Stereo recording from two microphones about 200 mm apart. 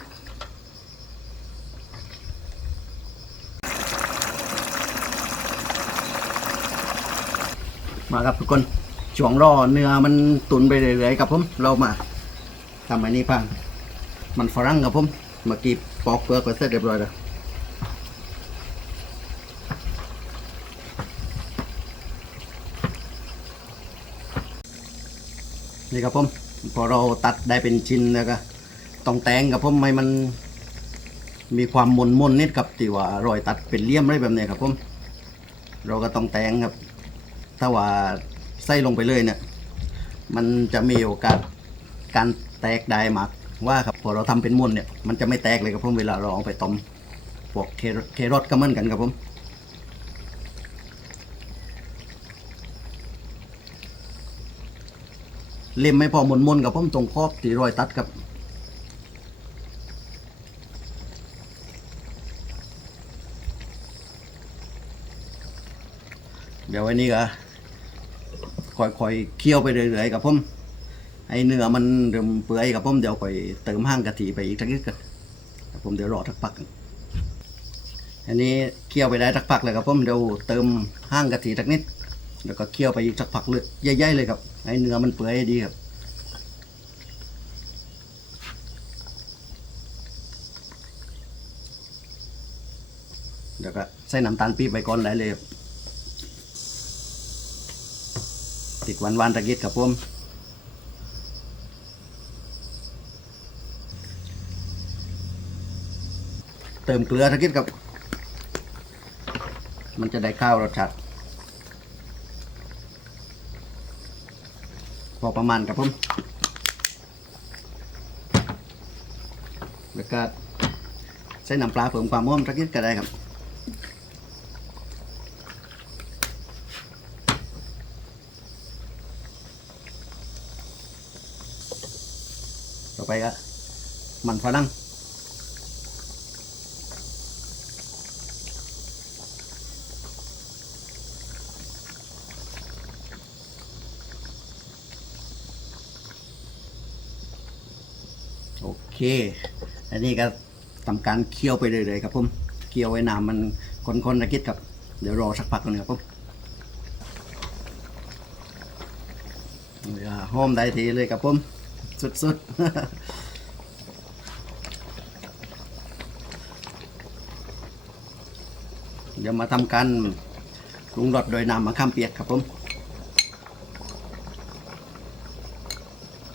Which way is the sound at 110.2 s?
5° right (ahead or behind).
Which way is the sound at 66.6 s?
Centre (ahead or behind).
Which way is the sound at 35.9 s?
5° left (ahead or behind).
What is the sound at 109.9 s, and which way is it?
Speech, 5° right (ahead or behind).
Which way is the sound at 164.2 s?
5° right (ahead or behind).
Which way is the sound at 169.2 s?
5° right (ahead or behind).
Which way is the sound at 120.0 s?
5° left (ahead or behind).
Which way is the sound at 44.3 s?
5° left (ahead or behind).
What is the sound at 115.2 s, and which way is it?
Crumpling, centre (ahead or behind).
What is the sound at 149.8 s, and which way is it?
Speech, 5° right (ahead or behind).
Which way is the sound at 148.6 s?
Centre (ahead or behind).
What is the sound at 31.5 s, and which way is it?
Speech, centre (ahead or behind).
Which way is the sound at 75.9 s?
5° left (ahead or behind).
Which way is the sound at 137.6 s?
60° left (ahead or behind).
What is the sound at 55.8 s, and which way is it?
Speech, 5° left (ahead or behind).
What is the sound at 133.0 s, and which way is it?
Speech, 5° left (ahead or behind).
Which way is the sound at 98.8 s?
5° left (ahead or behind).